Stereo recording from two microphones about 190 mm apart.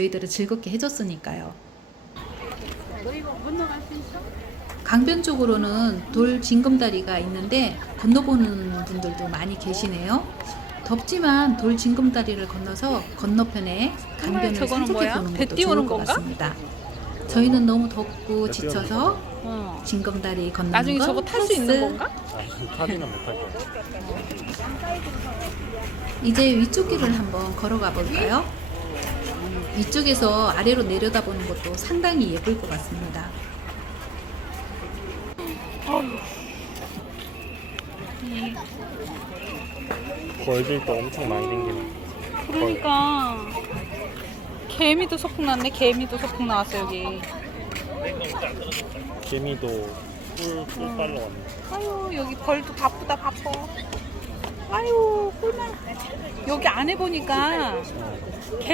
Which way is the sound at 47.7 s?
60° left (ahead or behind).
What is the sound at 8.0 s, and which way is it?
Speech, 30° right (ahead or behind).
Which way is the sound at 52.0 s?
5° right (ahead or behind).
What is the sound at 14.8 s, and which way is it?
Speech, 10° right (ahead or behind).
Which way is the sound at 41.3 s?
20° right (ahead or behind).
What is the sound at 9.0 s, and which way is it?
A woman's voice, 15° right (ahead or behind).